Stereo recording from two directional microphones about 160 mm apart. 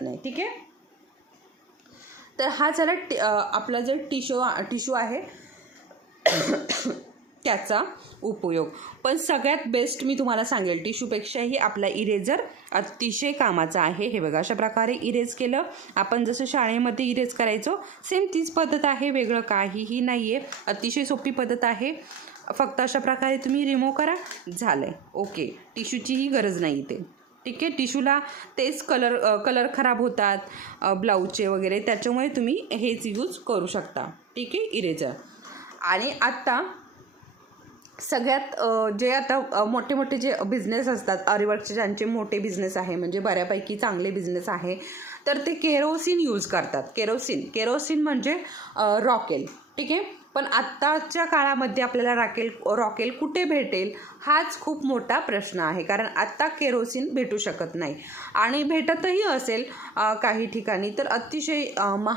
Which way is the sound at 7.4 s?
35° right (ahead or behind).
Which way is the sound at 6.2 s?
10° right (ahead or behind).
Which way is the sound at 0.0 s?
15° right (ahead or behind).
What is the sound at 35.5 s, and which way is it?
A woman's voice, 20° right (ahead or behind).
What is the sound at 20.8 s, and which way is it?
A woman's voice, 65° right (ahead or behind).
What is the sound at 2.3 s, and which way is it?
A woman's voice, 25° right (ahead or behind).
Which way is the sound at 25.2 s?
65° right (ahead or behind).